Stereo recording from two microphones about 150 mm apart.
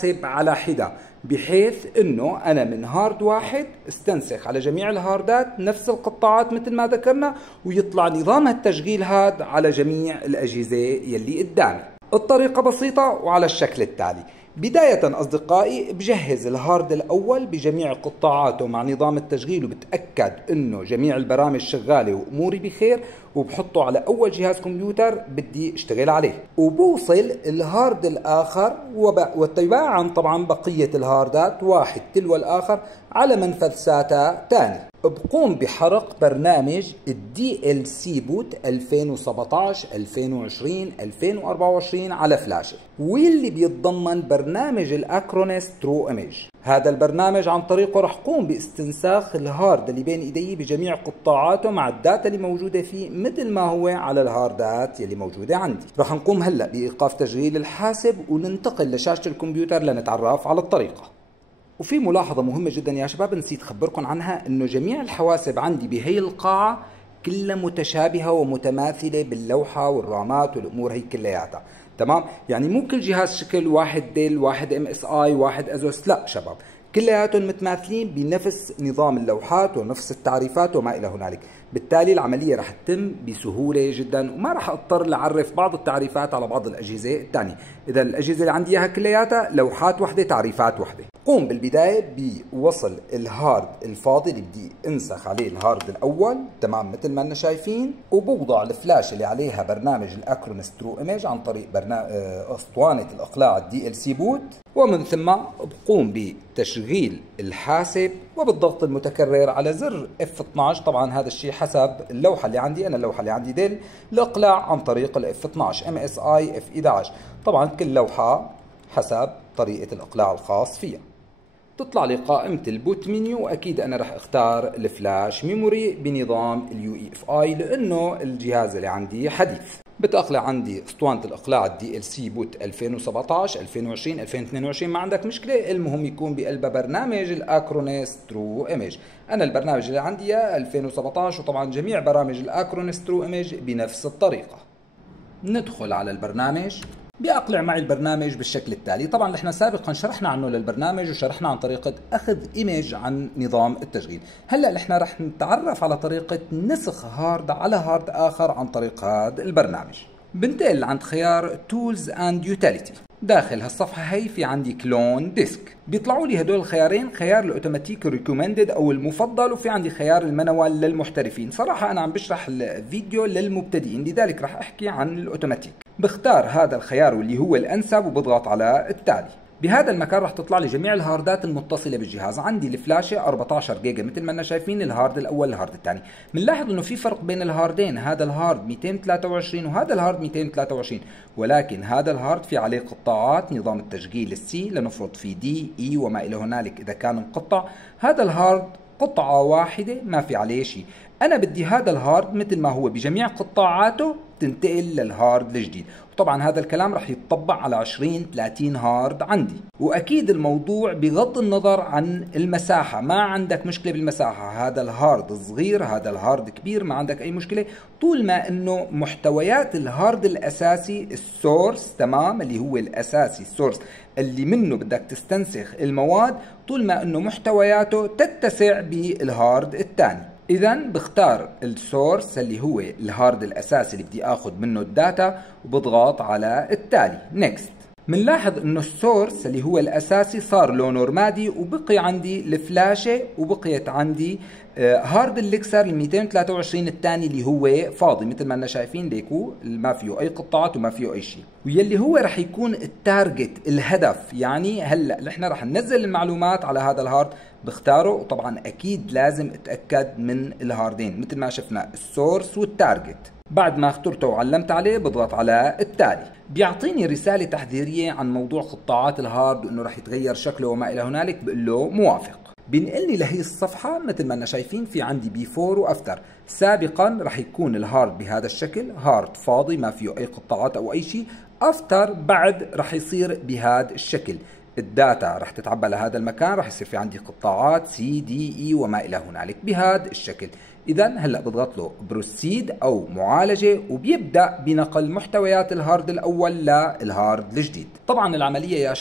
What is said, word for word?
على حدة، بحيث انه انا من هارد واحد استنسخ على جميع الهاردات نفس القطاعات مثل ما ذكرنا، ويطلع نظام التشغيل هذا على جميع الاجهزة يلي قدامي. الطريقة بسيطة وعلى الشكل التالي. بداية أصدقائي بجهز الهارد الأول بجميع قطاعاته مع نظام التشغيل، وبتأكد أنه جميع البرامج شغالة وأموري بخير، وبحطه على أول جهاز كمبيوتر بدي اشتغل عليه، وبوصل الهارد الآخر وتباعا طبعا بقية الهاردات واحد تلو الآخر على منفذ ساتا تاني. بقوم بحرق برنامج الدي ال سي بوت ألفين وسبعطعش ألفين وعشرين ألفين وأربعة وعشرين على فلاشة، واللي بيتضمن برنامج الأكرونس ترو ايمج. هذا البرنامج عن طريقه رح قوم باستنساخ الهارد اللي بين ايدي بجميع قطاعاته مع الداتا اللي موجودة فيه مثل ما هو على الهاردات اللي موجودة عندي. رح نقوم هلأ بإيقاف تشغيل الحاسب وننتقل لشاشة الكمبيوتر لنتعرف على الطريقة. وفي ملاحظة مهمة جدا يا شباب نسيت أخبركم عنها، إنه جميع الحواسب عندي بهي القاعة كلها متشابهة ومتماثلة باللوحة والرامات والأمور هي كلياتها، تمام؟ يعني مو كل جهاز شكل، واحد ديل، واحد ام اس اي، واحد ازوس، لا شباب، كلياتهم متماثلين بنفس نظام اللوحات ونفس التعريفات وما إلى هنالك. بالتالي العملية رح تتم بسهولة جدا، وما رح اضطر لأعرف بعض التعريفات على بعض الأجهزة الثانية. إذا الأجهزة اللي عندي إياها كلياتها لوحات وحدة تعريفات وحدة. قوم بالبداية بوصل الهارد الفاضي اللي بدي انسخ عليه الهارد الأول، تمام مثل ما لنا شايفين، وبوضع الفلاش اللي عليها برنامج الأكرونس ترو ايمج عن طريق برنامج اسطوانة الإقلاع الدي ال سي بوت، ومن ثم بقوم بتشغيل الحاسب وبالضغط المتكرر على زر اف اثنعش. طبعا هذا الشيء حسب اللوحة اللي عندي، أنا اللوحة اللي عندي ديل، الإقلاع عن طريق الاف اثنعش، ام اس اي اف احد عشر. طبعا كل لوحة حسب طريقة الإقلاع الخاص فيها. تطلع لي قائمة البوت منيو، وأكيد أنا رح اختار الفلاش ميموري بنظام اليو اي اف اي لأنه الجهاز اللي عندي حديث. بتقلع عندي اسطوانة الإقلاع الدي ال سي بوت ألفين وسبعطعش ألفين وعشرين ألفين واثنين وعشرين، ما عندك مشكلة، المهم يكون بقلبها برنامج الأكرونس ترو ايمج. أنا البرنامج اللي عندي ألفين وسبعطعش، وطبعا جميع برامج الأكرونس ترو ايمج بنفس الطريقة. ندخل على البرنامج، بيقلع معي البرنامج بالشكل التالي. طبعا نحن سابقا شرحنا عنه للبرنامج وشرحنا عن طريقة أخذ إيمج عن نظام التشغيل. هلأ نحن رح نتعرف على طريقة نسخ هارد على هارد آخر عن طريق هذا البرنامج. بنتقل عند خيار Tools and Utility. داخل هالصفحة هي في عندي كلون ديسك، بيطلعوا لي هدول الخيارين، خيار الاوتوماتيك ريكومندد او المفضل، وفي عندي خيار المانوال للمحترفين. صراحة انا عم بشرح الفيديو للمبتدئين، لذلك راح احكي عن الاوتوماتيك. بختار هذا الخيار واللي هو الانسب وبضغط على التالي. بهذا المكان راح تطلع لي جميع الهاردات المتصلة بالجهاز. عندي الفلاشة أربعطعش جيجا مثل ما احنا شايفين، الهارد الأول الهارد الثاني. بنلاحظ إنه في فرق بين الهاردين، هذا الهارد مئتين وثلاثة وعشرين وهذا الهارد مئتين وثلاثة وعشرين، ولكن هذا الهارد في عليه قطاعات نظام التشغيل السي، لنفرض في دي اي وما إلى هنالك إذا كان مقطع. هذا الهارد قطعة واحدة ما في عليه شيء. أنا بدي هذا الهارد مثل ما هو بجميع قطاعاته تنتقل للهارد الجديد، وطبعا هذا الكلام رح يتطبق على عشرين ثلاثين هارد عندي. واكيد الموضوع بغض النظر عن المساحة، ما عندك مشكلة بالمساحة، هذا الهارد صغير هذا الهارد كبير ما عندك اي مشكلة، طول ما انه محتويات الهارد الاساسي السورس، تمام، اللي هو الاساسي السورس اللي منه بدك تستنسخ المواد، طول ما انه محتوياته تتسع بالهارد الثاني. إذا بختار السورس اللي هو الهارد الأساسي اللي بدي آخذ منه الداتا، وبضغط على التالي نيكست. بنلاحظ إنه السورس اللي هو الأساسي صار لونه رمادي، وبقي عندي الفلاشة، وبقيت عندي هارد الليكسر ال مئتين وثلاثة وعشرين الثاني اللي هو فاضي مثل ما لنا شايفين، ليكو ما فيه أي قطاعات وما فيه أي شيء، واللي هو رح يكون التارجت الهدف. يعني هلا نحن رح ننزل المعلومات على هذا الهارد، بختاره، وطبعا اكيد لازم اتاكد من الهاردين مثل ما شفنا السورس والتارجت. بعد ما اخترته وعلمت عليه بضغط على التالي. بيعطيني رساله تحذيريه عن موضوع قطاعات الهارد وانه رح يتغير شكله وما الى هنالك، بقول له موافق. بينقلني لهي الصفحه مثل ما احنا شايفين، في عندي بيفور وافتر. سابقا رح يكون الهارد بهذا الشكل، هارد فاضي ما فيه اي قطاعات او اي شيء. افتر بعد رح يصير بهذا الشكل، الداتا رح تتعبى لهذا المكان، رح يصير في عندي قطاعات سي دي اي وما الى هنالك بهذا الشكل. اذا هلا بضغط له بروسيد او معالجه، وبيبدا بنقل محتويات الهارد الاول للهارد الجديد. طبعا العمليه يا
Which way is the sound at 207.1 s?
5° left (ahead or behind).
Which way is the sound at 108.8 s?
20° right (ahead or behind).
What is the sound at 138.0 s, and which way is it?
A man's voice, 5° right (ahead or behind).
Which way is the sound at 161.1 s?
5° left (ahead or behind).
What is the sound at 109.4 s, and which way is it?
A man's voice, 5° right (ahead or behind).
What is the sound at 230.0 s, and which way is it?
Speech, 10° left (ahead or behind).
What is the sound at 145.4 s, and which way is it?
A man's voice, 5° left (ahead or behind).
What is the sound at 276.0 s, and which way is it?
Speech, 15° left (ahead or behind).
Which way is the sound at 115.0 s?
5° right (ahead or behind).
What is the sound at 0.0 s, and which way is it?
Speech, 15° right (ahead or behind).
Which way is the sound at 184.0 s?
10° left (ahead or behind).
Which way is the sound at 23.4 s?
15° right (ahead or behind).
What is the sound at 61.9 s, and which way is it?
A man's voice, 10° right (ahead or behind).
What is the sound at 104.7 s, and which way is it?
A man's voice, 5° right (ahead or behind).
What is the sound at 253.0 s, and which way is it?
Speech, 5° left (ahead or behind).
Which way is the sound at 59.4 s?
10° right (ahead or behind).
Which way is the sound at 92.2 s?
15° right (ahead or behind).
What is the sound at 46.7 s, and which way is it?
A man's voice, 15° right (ahead or behind).